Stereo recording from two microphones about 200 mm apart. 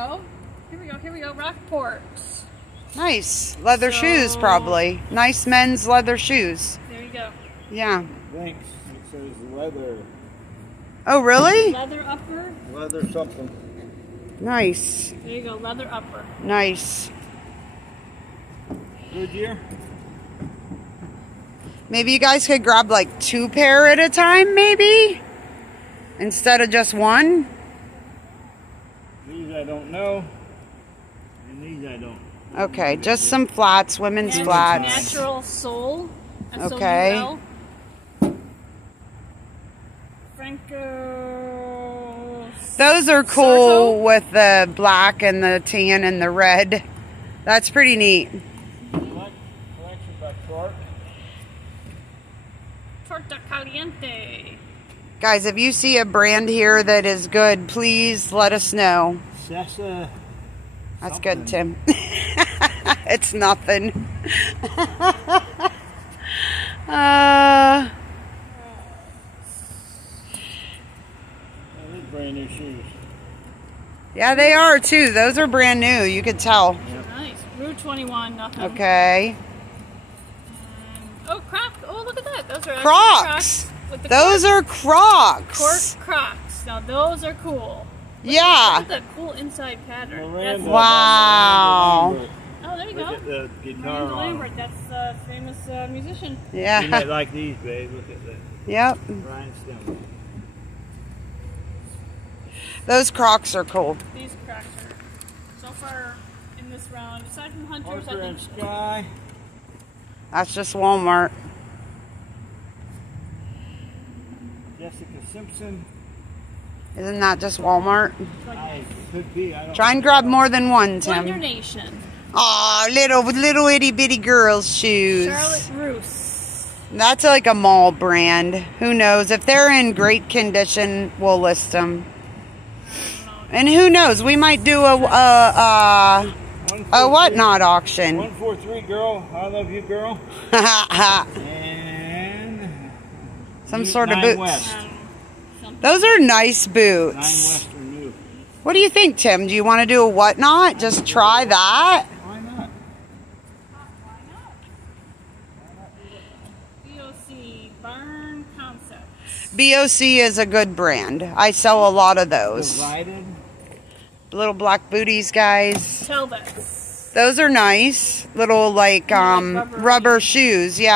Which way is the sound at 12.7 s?
Centre (ahead or behind).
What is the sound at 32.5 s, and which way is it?
Speech, 5° right (ahead or behind).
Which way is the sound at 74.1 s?
10° right (ahead or behind).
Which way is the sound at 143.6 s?
5° right (ahead or behind).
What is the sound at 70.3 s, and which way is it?
Cricket, 5° right (ahead or behind).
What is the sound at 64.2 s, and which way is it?
Speech, 10° right (ahead or behind).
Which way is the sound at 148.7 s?
5° right (ahead or behind).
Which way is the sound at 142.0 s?
60° right (ahead or behind).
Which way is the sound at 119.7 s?
5° right (ahead or behind).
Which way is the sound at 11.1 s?
5° right (ahead or behind).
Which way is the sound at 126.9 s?
5° right (ahead or behind).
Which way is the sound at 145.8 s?
10° right (ahead or behind).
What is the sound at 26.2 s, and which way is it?
Speech, 5° right (ahead or behind).